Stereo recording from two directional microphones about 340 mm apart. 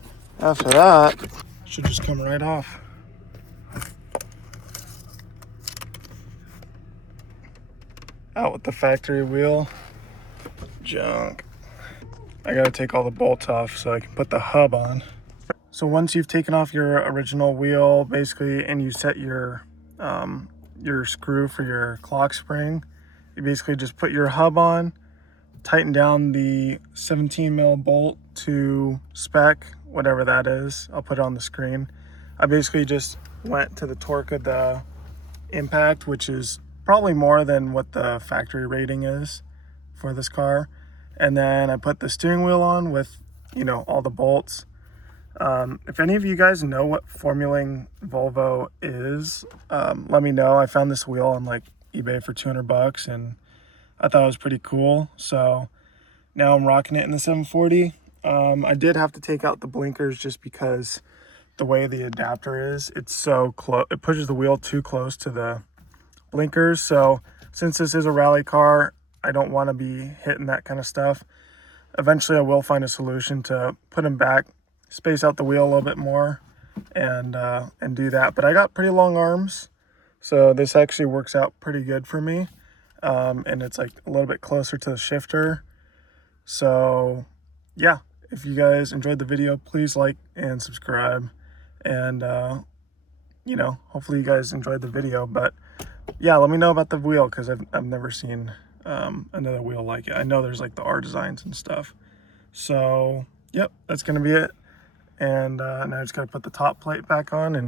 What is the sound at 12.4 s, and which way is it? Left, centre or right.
Speech, centre.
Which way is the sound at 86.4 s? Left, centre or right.
Centre.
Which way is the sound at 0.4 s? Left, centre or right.
Centre.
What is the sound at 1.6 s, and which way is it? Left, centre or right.
Speech, right.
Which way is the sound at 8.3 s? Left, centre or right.
Centre.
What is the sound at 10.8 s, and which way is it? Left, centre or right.
Speech, centre.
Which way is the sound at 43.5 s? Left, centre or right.
Centre.